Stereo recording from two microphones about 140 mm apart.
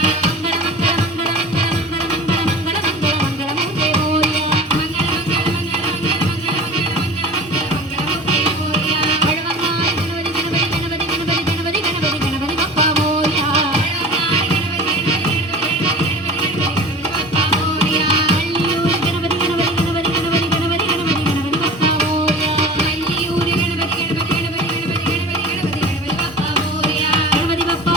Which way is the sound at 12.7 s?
50° right (ahead or behind).